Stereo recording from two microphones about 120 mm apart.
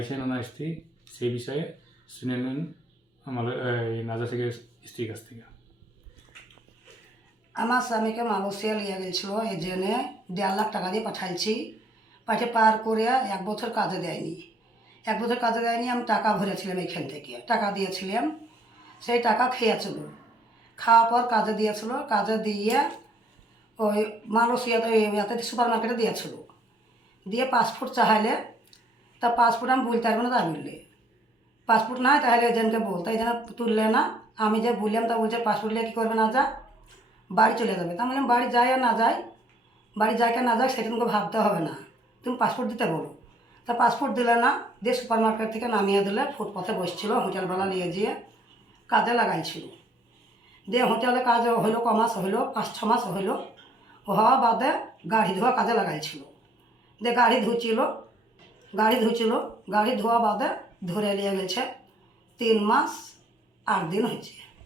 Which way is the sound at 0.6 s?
40° left (ahead or behind).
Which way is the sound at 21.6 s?
35° left (ahead or behind).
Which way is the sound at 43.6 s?
35° left (ahead or behind).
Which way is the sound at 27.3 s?
40° left (ahead or behind).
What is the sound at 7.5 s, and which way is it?
A woman's voice, 30° left (ahead or behind).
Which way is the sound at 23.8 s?
40° left (ahead or behind).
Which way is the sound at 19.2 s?
35° left (ahead or behind).